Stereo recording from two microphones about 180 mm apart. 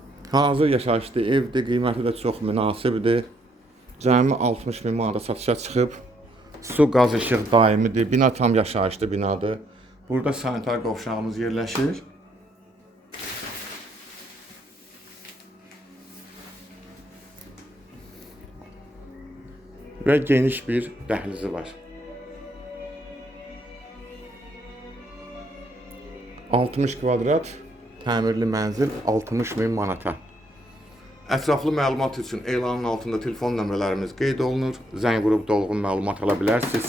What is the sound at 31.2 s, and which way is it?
A man's voice, centre (ahead or behind).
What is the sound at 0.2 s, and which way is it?
Speech, 20° right (ahead or behind).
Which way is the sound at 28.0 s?
25° right (ahead or behind).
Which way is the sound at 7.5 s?
35° right (ahead or behind).